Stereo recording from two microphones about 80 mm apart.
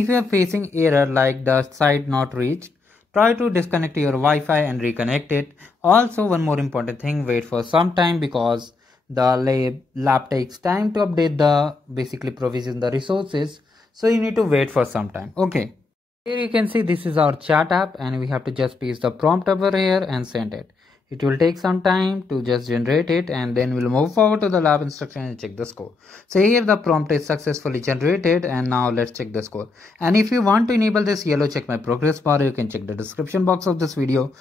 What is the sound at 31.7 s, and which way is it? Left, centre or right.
Speech, right.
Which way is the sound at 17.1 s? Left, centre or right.
Right.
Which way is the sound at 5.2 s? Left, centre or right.
Right.